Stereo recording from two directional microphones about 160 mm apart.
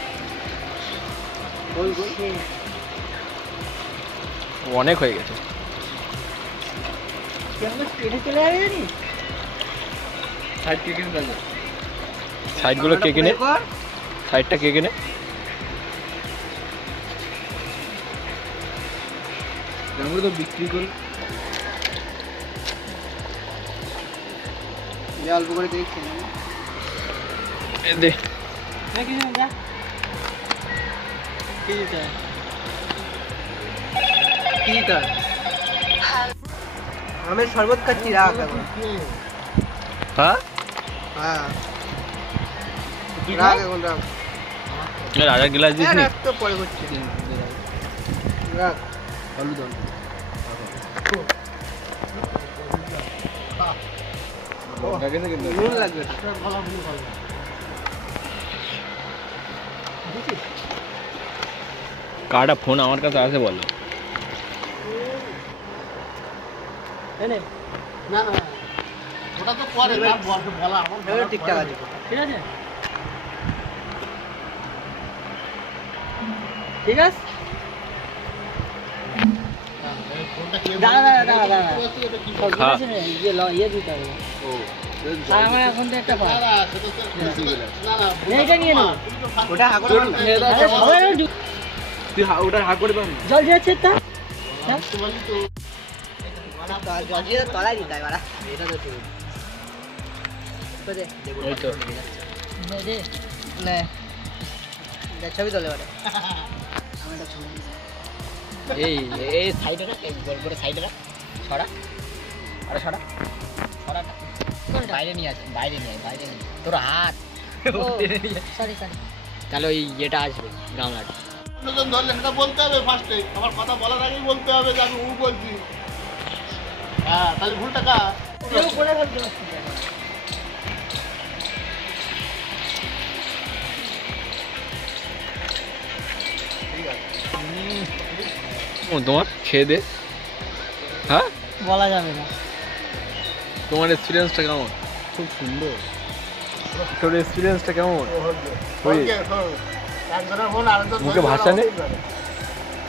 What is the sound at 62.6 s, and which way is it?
Speech, 20° left (ahead or behind).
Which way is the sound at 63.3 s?
30° left (ahead or behind).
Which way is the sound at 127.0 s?
15° left (ahead or behind).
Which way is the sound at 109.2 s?
5° left (ahead or behind).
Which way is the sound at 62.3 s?
5° left (ahead or behind).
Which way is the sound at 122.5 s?
45° left (ahead or behind).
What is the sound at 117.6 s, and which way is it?
Speech, 15° right (ahead or behind).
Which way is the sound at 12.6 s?
10° right (ahead or behind).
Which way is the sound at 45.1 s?
Centre (ahead or behind).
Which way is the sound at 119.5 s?
Centre (ahead or behind).